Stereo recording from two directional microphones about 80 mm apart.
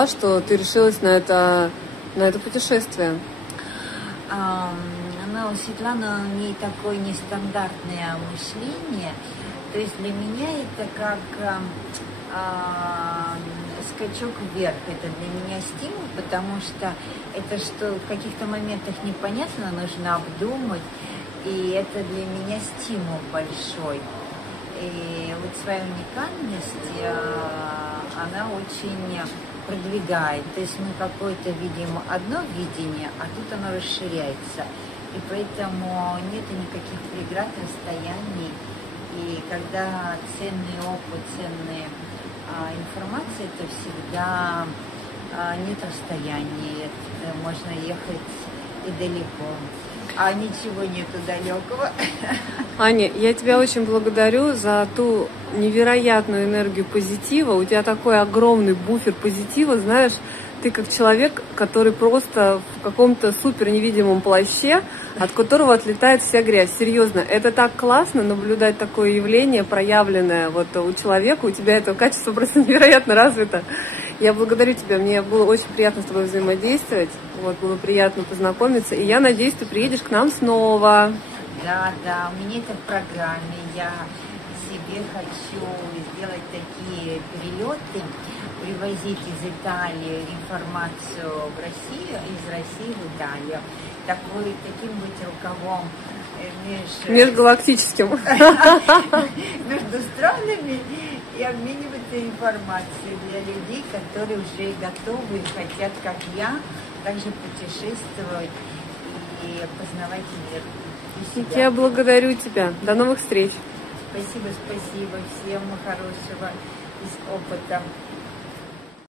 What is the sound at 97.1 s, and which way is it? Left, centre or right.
Speech, left.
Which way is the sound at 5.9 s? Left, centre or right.
Centre.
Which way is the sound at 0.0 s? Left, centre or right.
Left.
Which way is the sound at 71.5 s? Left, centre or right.
Left.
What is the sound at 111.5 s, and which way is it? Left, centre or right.
Speech, left.